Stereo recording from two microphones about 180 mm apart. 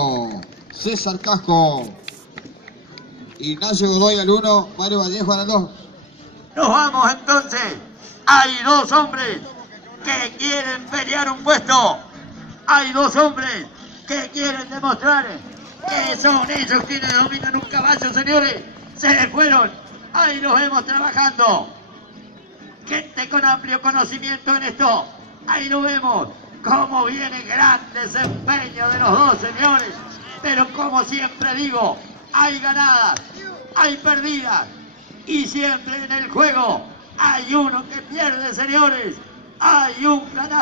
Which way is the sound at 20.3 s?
50° right (ahead or behind).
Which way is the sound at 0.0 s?
60° left (ahead or behind).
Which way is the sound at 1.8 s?
70° left (ahead or behind).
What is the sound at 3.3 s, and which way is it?
A man's voice, 65° left (ahead or behind).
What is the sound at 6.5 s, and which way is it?
A man's voice, 10° right (ahead or behind).